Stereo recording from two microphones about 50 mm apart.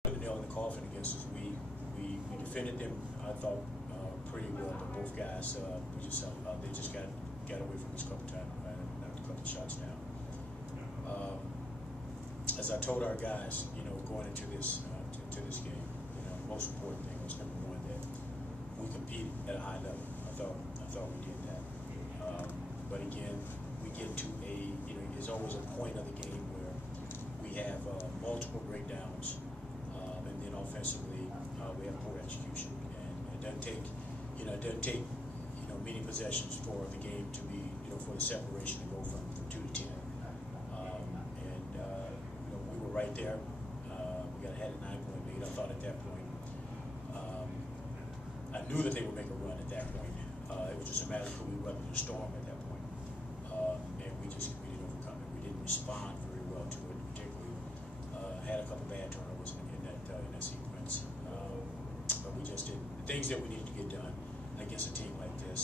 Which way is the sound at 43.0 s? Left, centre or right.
Left.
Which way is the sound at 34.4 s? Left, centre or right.
Left.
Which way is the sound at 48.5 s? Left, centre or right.
Left.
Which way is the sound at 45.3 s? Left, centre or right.
Left.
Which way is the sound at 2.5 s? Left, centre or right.
Left.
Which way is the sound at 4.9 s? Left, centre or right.
Left.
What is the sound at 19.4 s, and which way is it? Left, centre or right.
Speech, left.